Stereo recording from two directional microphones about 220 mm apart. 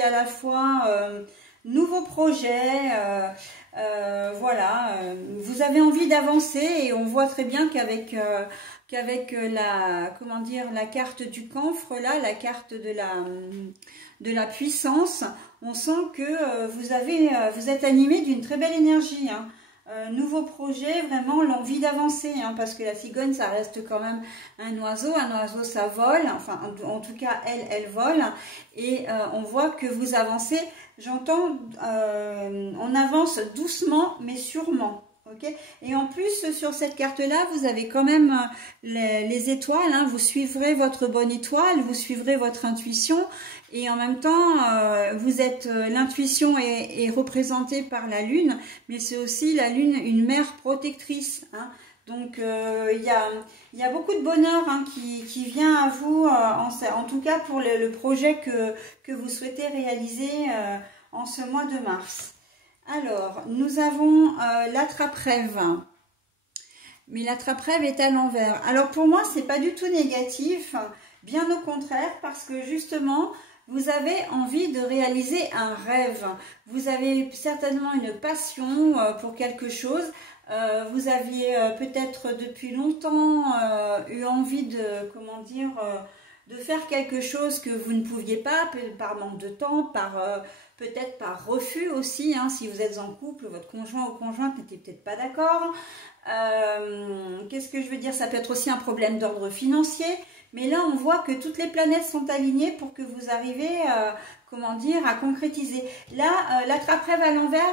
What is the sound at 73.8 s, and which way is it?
A woman's voice, 45° right (ahead or behind).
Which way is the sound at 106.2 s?
45° right (ahead or behind).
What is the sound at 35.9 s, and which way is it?
Speech, 45° right (ahead or behind).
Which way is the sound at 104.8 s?
45° right (ahead or behind).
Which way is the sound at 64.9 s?
45° right (ahead or behind).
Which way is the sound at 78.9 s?
45° right (ahead or behind).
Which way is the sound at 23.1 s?
45° right (ahead or behind).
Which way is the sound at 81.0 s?
45° right (ahead or behind).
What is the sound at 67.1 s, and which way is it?
Speech, 40° right (ahead or behind).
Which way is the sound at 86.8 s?
45° right (ahead or behind).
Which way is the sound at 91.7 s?
45° right (ahead or behind).